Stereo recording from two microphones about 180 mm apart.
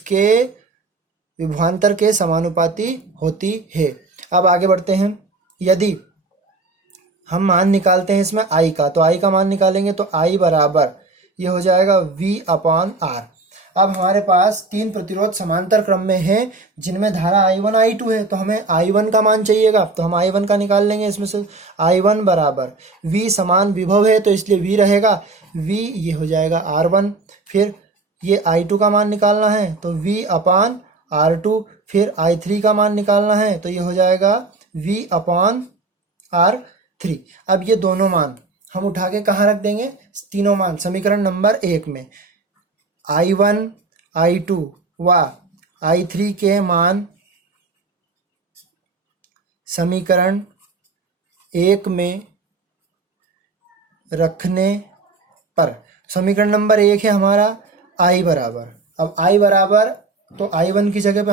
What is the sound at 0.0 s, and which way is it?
Speech, 45° right (ahead or behind).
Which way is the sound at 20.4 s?
35° right (ahead or behind).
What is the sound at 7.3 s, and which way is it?
Speech, 40° right (ahead or behind).